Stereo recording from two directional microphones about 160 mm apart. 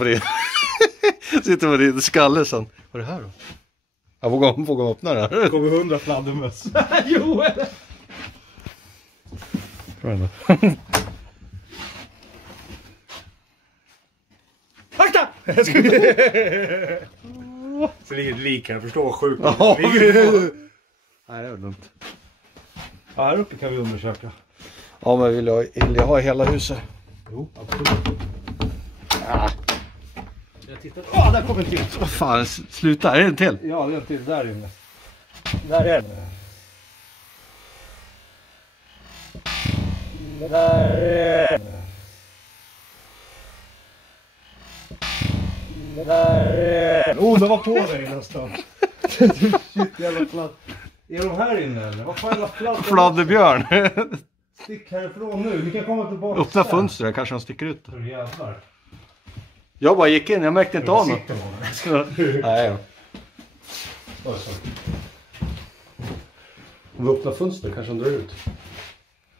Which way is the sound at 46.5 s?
20° left (ahead or behind).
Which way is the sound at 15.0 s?
45° right (ahead or behind).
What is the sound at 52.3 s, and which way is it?
A man's voice, centre (ahead or behind).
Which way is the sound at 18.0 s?
75° right (ahead or behind).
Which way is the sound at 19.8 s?
70° right (ahead or behind).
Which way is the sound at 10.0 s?
5° right (ahead or behind).